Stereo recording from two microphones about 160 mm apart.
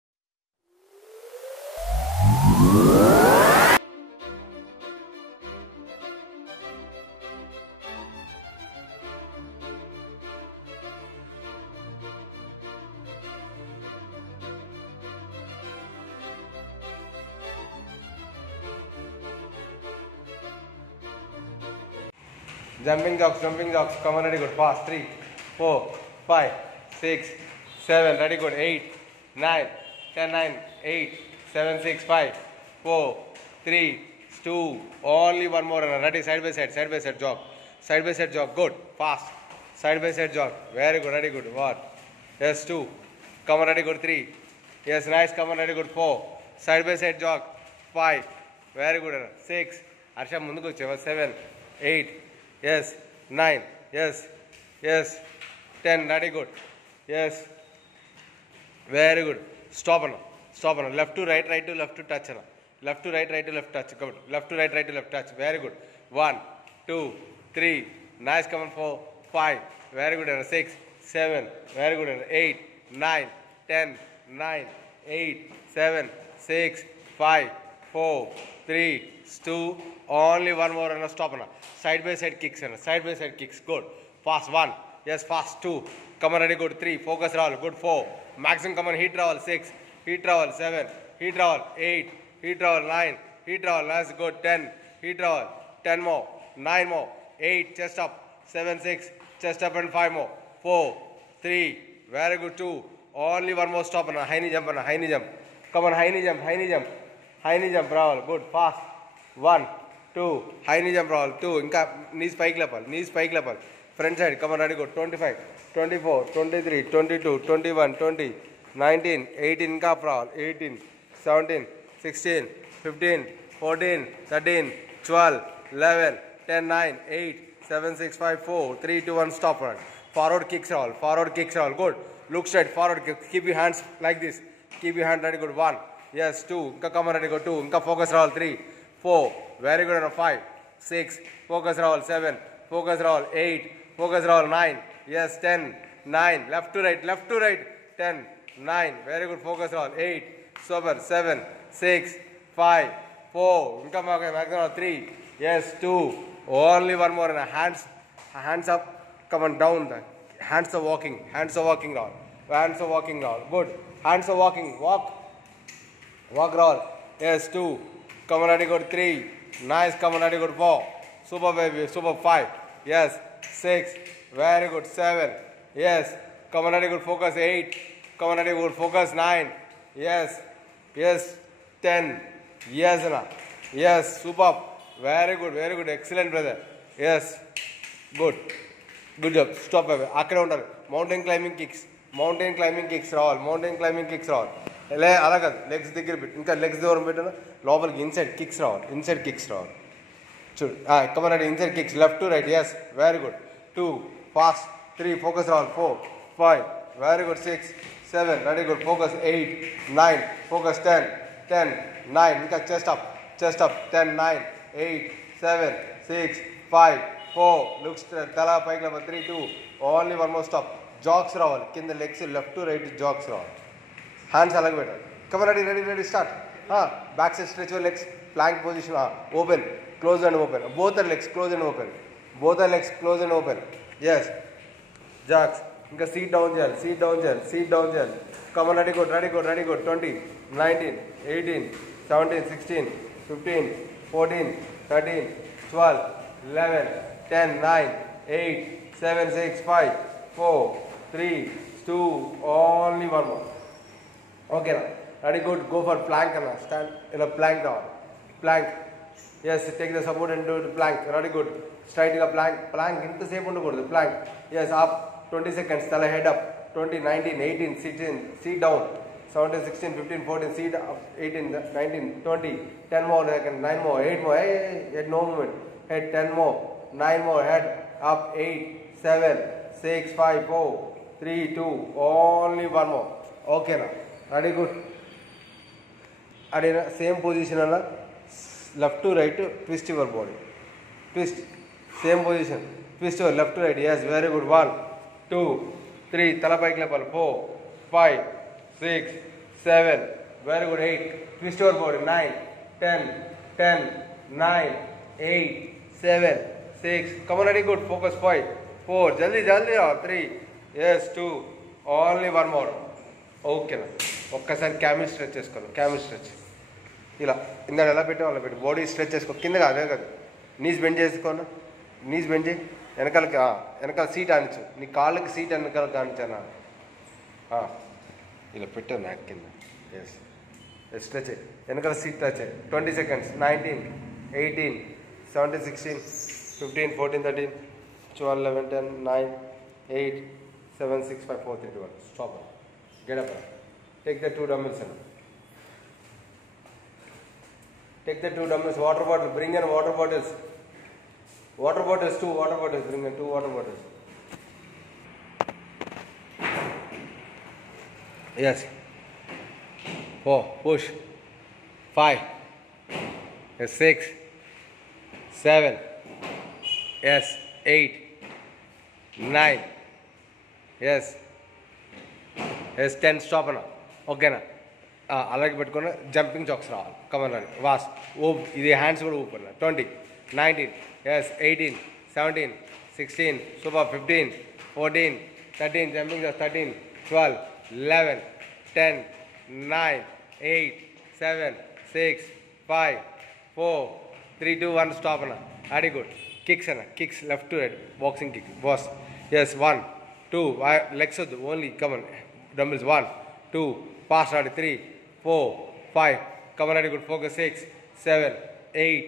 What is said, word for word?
Jumping jacks, jumping jacks. Come on, ready, good. Fast. Three, four, five, six, seven. Ready, good. Eight, nine, ten, nine, eight, seven, six, five, four, three, two. Only one more runner. Ready, side by side, side by side jog. Side by side jog. Good. Fast. Side by side jog. Very good. Ready, good. One. Yes, two. Come on, ready, good. Three. Yes, nice. Come on, ready, good. Four. Side by side jog. Five. Very good. Six. Arsha munduku cheva. Seven. Eight. Yes, nine, yes, yes, ten, very good, yes, very good, stop on, stop on, left to right, right to left to touch, left to right, right to left touch, come on, left to right, right to left touch, very good, one, two, three, nice, come on, four, five, very good, six, seven, very good, eight, nine, ten, nine, eight, seven, six, five, four, three, two, only one more and stop on. Side by side kicks and side by side kicks. Good. Fast one. Yes, fast two. Come on, ready, good. Three. Focus roll. Good. Four. Maximum come on. Heat roll. Six. Heat roll. Seven. Heat roll. Eight. Heat roll. Nine. Heat roll. That's good. Ten. Heat roll. Ten more. Nine more. Eight. Chest up. Seven. Six. Chest up and five more. Four. Three. Very good. Two. Only one more stop on a high knee jump on a high knee jump. Come on. High knee jump. High knee jump. High knee jump. Roll. Good. Fast. One. Two, high knee jump roll, two, inka knees pike level, knees pike level, front side, come on, ready, go, twenty-five, twenty-four, twenty-three, twenty-two, twenty-one, twenty, nineteen, eighteen, inka roll, eighteen, seventeen, sixteen, fifteen, fourteen, thirteen, twelve, eleven, ten, nine, eight, seven, six, five, four, three, two, one, stop run, forward kicks roll, forward kicks roll, good, look straight, forward kicks, keep your hands like this, keep your hand ready, good, one, yes, two, inka come on, ready, go, two, inka focus roll, three, four, very good, on five, six, focus roll, seven, focus roll, eight, focus roll, nine, yes, ten, nine, left to right, left to right, ten, nine, very good, focus roll, eight, sober, seven, six, five, four, income, okay, three, yes, two, only one more, and hands, hands up, come on, down, hands are walking, hands are walking roll, hands are walking roll, good, hands are walking, walk, walk roll, yes, two, come on, ready, good, three, nice, come on, ready, good, four, super baby, super, five, yes, six, very good, seven, yes, come on, ready, good, focus, eight, come on, ready, good, focus, nine, yes, yes, ten, yes, na, yes, super, very good, very good, excellent, brother, yes, good, good job, stop, baby, akre mountain climbing kicks, mountain climbing kicks, roll, mountain climbing kicks, roll, legs దగ్గర పెట్టు ఇంకా legs దూరం పెట్టు లోపలికి inside kicks రావాలి inside kicks రావాలి చూడు come on ready inside kicks left to right yes very good two fast three focus roll four five very good six seven very good focus eight nine focus ten ten nine ఇంకా chest up chest up ten nine eight seven six five four looks తల పైకి లేవ three two only one more stop jogs రావాలి కింద legs left to right jogs రావాలి hands అలాగే పెట్టండి. Come ready ready ready start. Back side stretch your legs, Planck position, open, close and open, both are legs close and open, both are legs close and open. Yes jacks. ఇంకా seat down చేయాలి, seat down చేయాలి, seat down చేయాలి. Come ready good ready good ready good. Twenty, nineteen, eighteen, seventeen, sixteen, fifteen, fourteen, thirteen, twelve, eleven, ten, nine, eight, seven, six, five, four, three, two, only one more. Okay now, ready good, go for plank now. Stand in a plank down, plank. Yes, take the support and do the plank. Ready good, straight in a plank, plank into the same one go, the plank. Yes, up, twenty seconds, tell a head up, twenty, nineteen, eighteen, sixteen, seat down, seventeen, sixteen, fifteen, fourteen, seat up, eighteen, nineteen, twenty, ten more, nine more, eight more, hey, hey, no movement. Head ten more, nine more, head up, eight, seven, six, five, four, three, two, only one more. Okay now, ready good. Ready na, same position na, left to right, twist your body, twist, same position, twist your left to right, yes, very good. One, two, three, tala paiki lepali, four, five, six, seven, very good. Eight, twist your body, nine, ten, ten, nine, eight, seven, six, come on ready good, focus, five, four, jaldi jaldi, three, yes, two, only one more. Okay na, ఒక్కసారి Camel stretch చేసుకోవాలి, Camel stretch ఇలా ఇందాక ఎలా పెట్టాం అలా పెట్టి body stretch చేసుకో, కిందగా అదే కదా, నీస్ బెండ్ చేసుకోను, నీస్ బెండ్ చేయి, వెనకాలకి వెనకాల సీట్ ఆనిచ్చు, నీ కాళ్ళకి సీట్ వెనకాల కానిచ్చానా, ఇలా పెట్టావు నాకు కింద, ఎస్ స్ట్రెచ్ వెనకాల seat touch, twenty seconds, nineteen, eighteen, seventeen, sixteen, fifteen, fourteen, thirteen, twelve, eleven, ten, nine, eight, seven, six, five, four, three, two, one. Stop. Get up. Take the two dumbbells. Take the two dumbbells. Water bottle. Bring in water bottles. Water bottles. Two water bottles. Bring in two water bottles. Yes. Four. Push. Five. Yes. Six. Seven, yes, eight, nine, yes, yes, ten, stop now. Okay na, alage pettukona jumping jocks raavali, come on, fast, oh, idi hands kuda open, twenty, nineteen, yes, eighteen, seventeen, sixteen, super, fifteen, fourteen, thirteen, jumping jocks, thirteen, twelve, eleven, ten, nine, eight, seven, six, five, four, three, two, one, stop na. Very good. Kicks na, kicks left to right, boxing kick, boss. Yes, one, two, legs only, come on, dumbbells, one, two, pass, ready, three, four, five, come on, ready, good, focus, six, seven, eight,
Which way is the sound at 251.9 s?
5° left (ahead or behind).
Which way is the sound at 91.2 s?
Centre (ahead or behind).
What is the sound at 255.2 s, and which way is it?
A man's voice, 15° left (ahead or behind).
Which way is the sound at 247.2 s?
5° left (ahead or behind).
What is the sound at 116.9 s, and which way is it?
A man's voice, 10° left (ahead or behind).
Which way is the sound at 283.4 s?
25° left (ahead or behind).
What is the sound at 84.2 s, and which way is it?
A man's voice, 5° right (ahead or behind).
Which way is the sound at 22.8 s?
15° left (ahead or behind).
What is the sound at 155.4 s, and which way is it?
A man's voice, 5° left (ahead or behind).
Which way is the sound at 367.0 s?
Centre (ahead or behind).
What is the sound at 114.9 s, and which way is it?
A man's voice, 10° left (ahead or behind).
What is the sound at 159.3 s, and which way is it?
A man's voice, 15° right (ahead or behind).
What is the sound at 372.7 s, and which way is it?
A man's voice, centre (ahead or behind).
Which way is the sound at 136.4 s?
Centre (ahead or behind).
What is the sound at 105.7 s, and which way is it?
A man's voice, 15° left (ahead or behind).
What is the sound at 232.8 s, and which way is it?
A man's voice, 10° right (ahead or behind).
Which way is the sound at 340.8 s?
5° left (ahead or behind).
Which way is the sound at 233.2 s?
10° left (ahead or behind).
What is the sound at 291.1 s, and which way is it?
A man's voice, 5° left (ahead or behind).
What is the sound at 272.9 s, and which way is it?
A man's voice, 10° left (ahead or behind).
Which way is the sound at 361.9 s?
Centre (ahead or behind).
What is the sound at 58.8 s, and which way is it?
A man's voice, 5° right (ahead or behind).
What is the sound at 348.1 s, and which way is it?
A man's voice, 15° left (ahead or behind).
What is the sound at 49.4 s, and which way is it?
A man's voice, 15° right (ahead or behind).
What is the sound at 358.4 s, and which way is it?
A man's voice, 5° right (ahead or behind).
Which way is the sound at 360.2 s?
Centre (ahead or behind).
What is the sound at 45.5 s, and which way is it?
A man's voice, 10° left (ahead or behind).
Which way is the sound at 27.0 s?
5° left (ahead or behind).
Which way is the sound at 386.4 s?
15° left (ahead or behind).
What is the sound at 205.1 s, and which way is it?
A man's voice, centre (ahead or behind).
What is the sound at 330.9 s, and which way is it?
A man's voice, 10° left (ahead or behind).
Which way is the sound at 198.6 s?
Centre (ahead or behind).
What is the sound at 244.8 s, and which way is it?
A man's voice, 10° left (ahead or behind).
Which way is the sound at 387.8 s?
Centre (ahead or behind).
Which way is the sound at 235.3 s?
20° left (ahead or behind).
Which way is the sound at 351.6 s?
15° left (ahead or behind).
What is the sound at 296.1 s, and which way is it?
A man's voice, 10° left (ahead or behind).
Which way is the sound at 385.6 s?
10° left (ahead or behind).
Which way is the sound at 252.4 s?
10° left (ahead or behind).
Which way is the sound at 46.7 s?
5° right (ahead or behind).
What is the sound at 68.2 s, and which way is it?
A man's voice, centre (ahead or behind).